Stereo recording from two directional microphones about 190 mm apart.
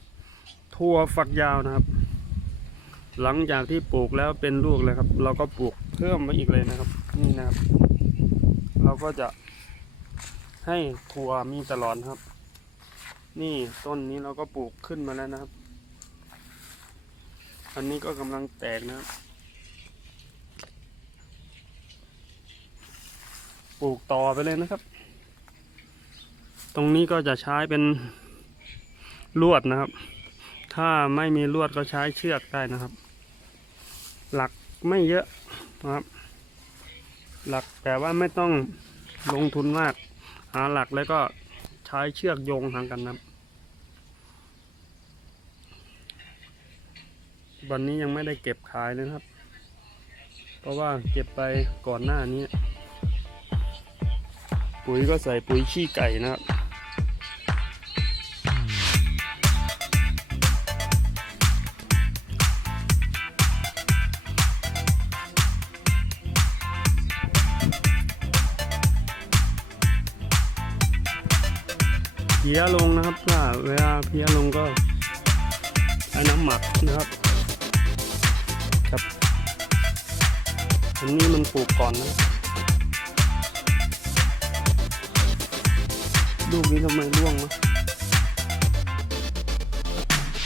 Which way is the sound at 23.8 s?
15° right (ahead or behind).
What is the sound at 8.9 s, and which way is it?
Speech, 10° right (ahead or behind).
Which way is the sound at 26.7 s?
10° right (ahead or behind).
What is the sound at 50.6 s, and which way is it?
Speech, 25° right (ahead or behind).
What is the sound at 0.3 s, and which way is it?
Speech, 15° right (ahead or behind).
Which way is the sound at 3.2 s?
15° right (ahead or behind).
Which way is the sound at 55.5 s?
5° right (ahead or behind).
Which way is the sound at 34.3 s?
15° left (ahead or behind).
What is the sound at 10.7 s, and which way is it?
Speech, 10° right (ahead or behind).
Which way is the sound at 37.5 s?
10° left (ahead or behind).